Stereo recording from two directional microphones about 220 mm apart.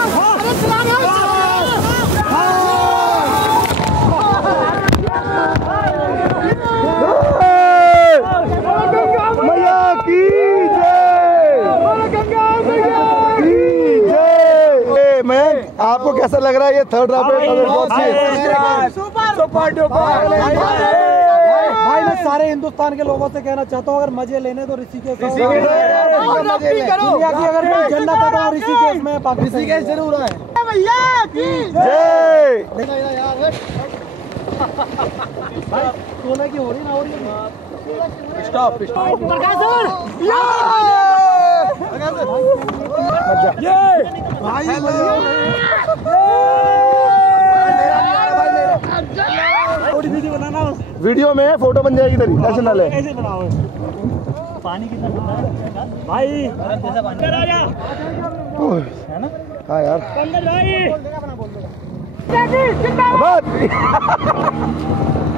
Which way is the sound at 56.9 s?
45° left (ahead or behind).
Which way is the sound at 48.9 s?
45° left (ahead or behind).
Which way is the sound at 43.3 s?
35° left (ahead or behind).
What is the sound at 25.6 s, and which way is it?
Speech, 30° left (ahead or behind).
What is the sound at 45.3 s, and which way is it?
Run, 50° left (ahead or behind).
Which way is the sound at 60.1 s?
40° left (ahead or behind).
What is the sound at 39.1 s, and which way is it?
Speech, 35° left (ahead or behind).